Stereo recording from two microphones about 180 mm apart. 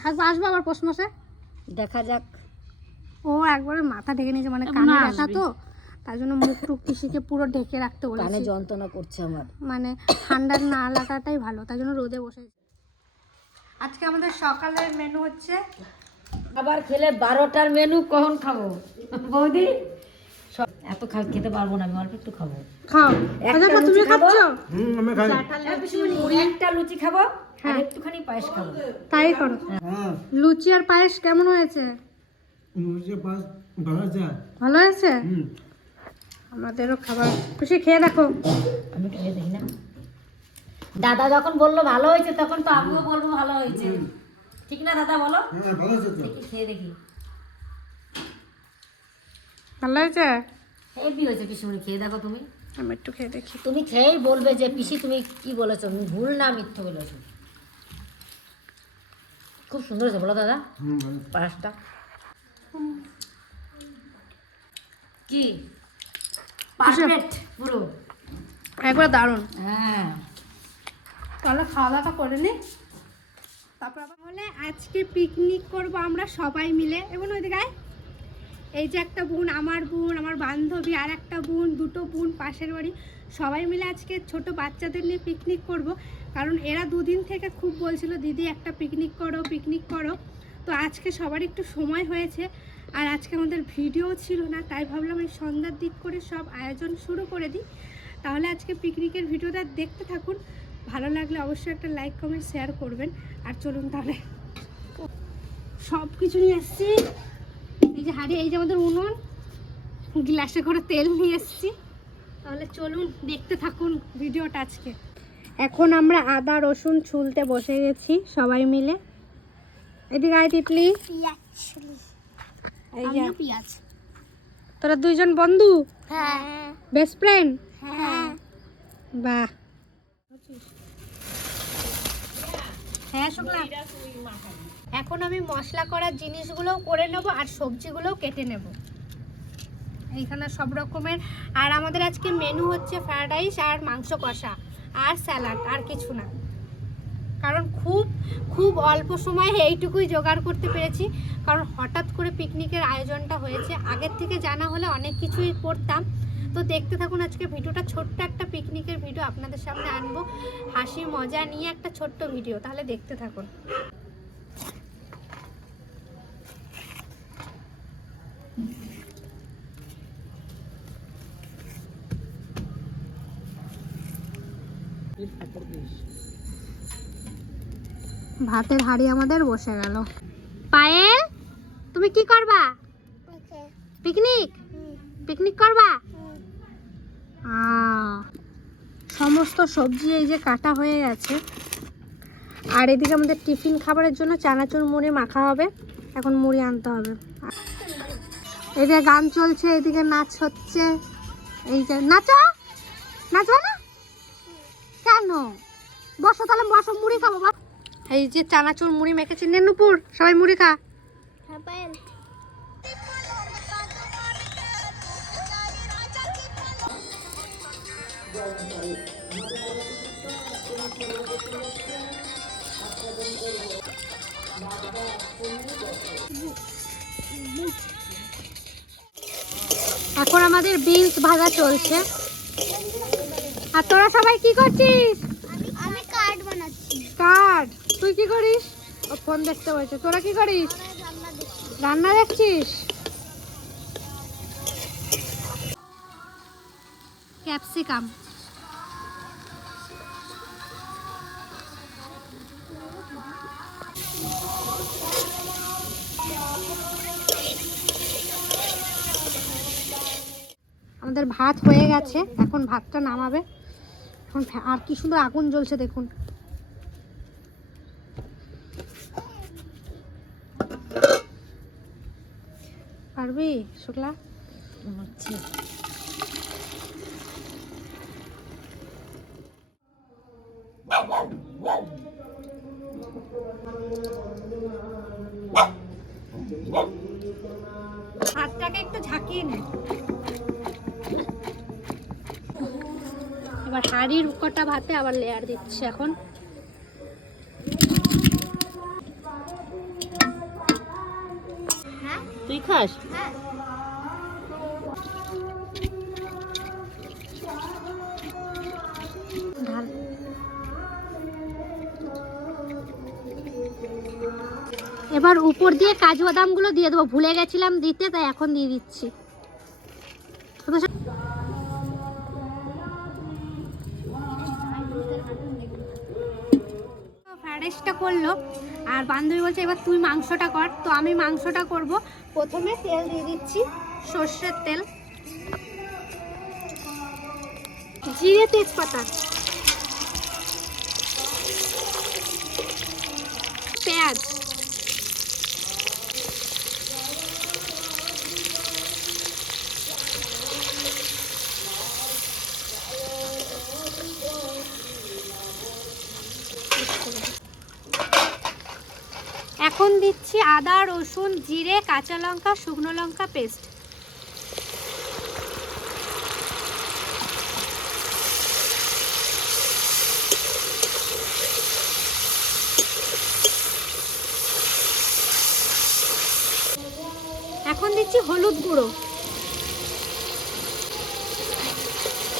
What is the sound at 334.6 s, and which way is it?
Music, centre (ahead or behind).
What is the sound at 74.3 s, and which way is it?
A woman's voice, 5° right (ahead or behind).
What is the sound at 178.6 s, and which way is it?
Speech, 25° left (ahead or behind).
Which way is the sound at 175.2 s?
5° right (ahead or behind).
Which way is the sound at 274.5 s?
Centre (ahead or behind).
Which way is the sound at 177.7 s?
Centre (ahead or behind).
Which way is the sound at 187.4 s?
5° right (ahead or behind).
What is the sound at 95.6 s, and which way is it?
A woman's voice, centre (ahead or behind).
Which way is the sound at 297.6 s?
10° right (ahead or behind).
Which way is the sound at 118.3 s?
30° right (ahead or behind).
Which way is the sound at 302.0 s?
Centre (ahead or behind).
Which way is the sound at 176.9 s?
Centre (ahead or behind).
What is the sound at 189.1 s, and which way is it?
Speech, centre (ahead or behind).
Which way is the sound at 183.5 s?
Centre (ahead or behind).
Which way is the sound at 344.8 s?
Centre (ahead or behind).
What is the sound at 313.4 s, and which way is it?
Music, centre (ahead or behind).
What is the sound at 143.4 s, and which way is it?
A child's voice, centre (ahead or behind).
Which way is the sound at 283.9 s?
Centre (ahead or behind).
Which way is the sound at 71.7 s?
15° right (ahead or behind).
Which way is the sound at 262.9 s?
5° right (ahead or behind).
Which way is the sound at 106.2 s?
Centre (ahead or behind).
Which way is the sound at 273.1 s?
Centre (ahead or behind).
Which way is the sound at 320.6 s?
Centre (ahead or behind).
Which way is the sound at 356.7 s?
Centre (ahead or behind).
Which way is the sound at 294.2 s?
30° right (ahead or behind).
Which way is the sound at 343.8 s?
Centre (ahead or behind).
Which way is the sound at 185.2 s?
5° right (ahead or behind).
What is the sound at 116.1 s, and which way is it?
Speech, 30° right (ahead or behind).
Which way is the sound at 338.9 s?
15° right (ahead or behind).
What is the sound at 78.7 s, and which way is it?
A woman's voice, centre (ahead or behind).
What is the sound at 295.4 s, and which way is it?
A woman's voice, 5° left (ahead or behind).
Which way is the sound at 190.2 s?
20° left (ahead or behind).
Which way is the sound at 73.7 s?
15° right (ahead or behind).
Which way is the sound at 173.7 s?
15° right (ahead or behind).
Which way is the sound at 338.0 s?
Centre (ahead or behind).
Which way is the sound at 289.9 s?
Centre (ahead or behind).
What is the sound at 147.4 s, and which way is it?
A child's voice, centre (ahead or behind).